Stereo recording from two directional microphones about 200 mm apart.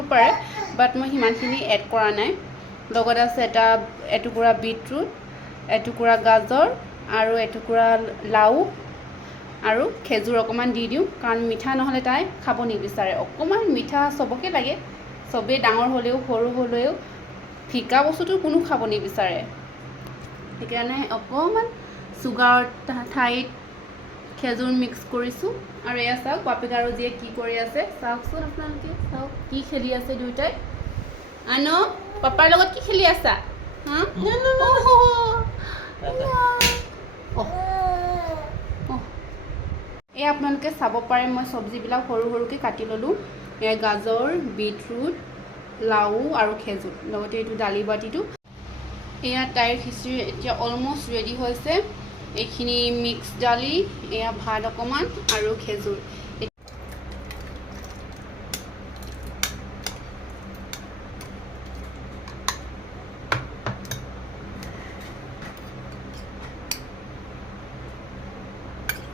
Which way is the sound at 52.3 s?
Centre (ahead or behind).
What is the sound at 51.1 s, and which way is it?
A woman's voice, 5° left (ahead or behind).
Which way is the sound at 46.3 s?
5° left (ahead or behind).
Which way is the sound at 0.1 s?
5° left (ahead or behind).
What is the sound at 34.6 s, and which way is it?
A woman's voice, 20° right (ahead or behind).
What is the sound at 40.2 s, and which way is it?
A woman's voice, 5° left (ahead or behind).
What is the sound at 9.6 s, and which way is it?
A woman's voice, centre (ahead or behind).